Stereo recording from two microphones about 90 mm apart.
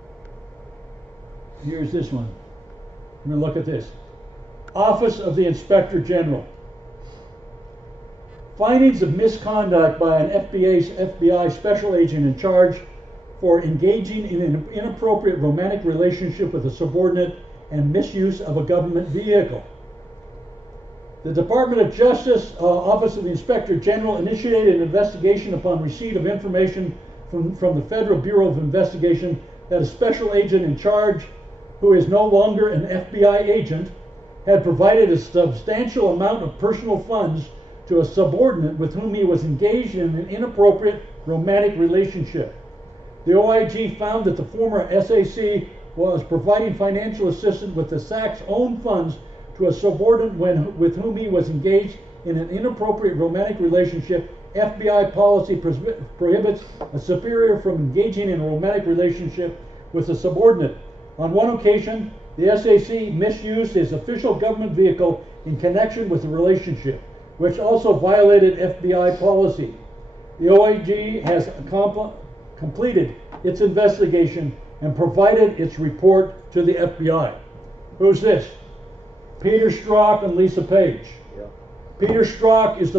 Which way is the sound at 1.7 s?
45° right (ahead or behind).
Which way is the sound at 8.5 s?
45° right (ahead or behind).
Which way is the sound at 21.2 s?
40° right (ahead or behind).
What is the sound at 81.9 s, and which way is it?
A man's voice, 45° right (ahead or behind).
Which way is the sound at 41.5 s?
45° right (ahead or behind).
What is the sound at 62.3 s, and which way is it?
A man's voice, 45° right (ahead or behind).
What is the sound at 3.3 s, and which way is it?
A man's voice, 45° right (ahead or behind).